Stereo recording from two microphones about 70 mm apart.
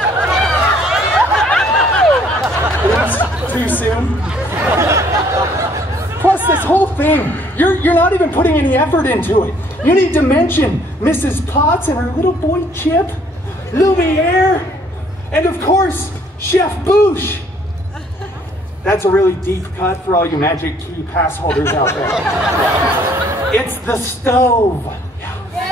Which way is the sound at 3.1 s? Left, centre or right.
Left.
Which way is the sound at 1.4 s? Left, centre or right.
Centre.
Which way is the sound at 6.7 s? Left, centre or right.
Left.